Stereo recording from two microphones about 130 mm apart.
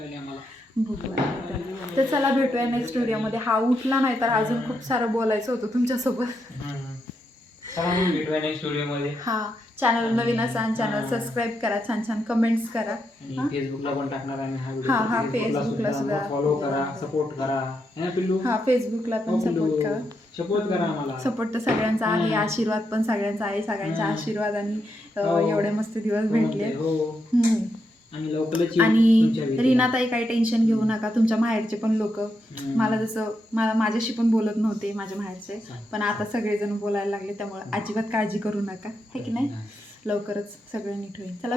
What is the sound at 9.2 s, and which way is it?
A woman's voice, 30° right (ahead or behind).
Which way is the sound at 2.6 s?
25° right (ahead or behind).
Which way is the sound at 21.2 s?
20° right (ahead or behind).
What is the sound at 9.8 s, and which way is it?
A woman's voice, 15° right (ahead or behind).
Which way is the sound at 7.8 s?
30° right (ahead or behind).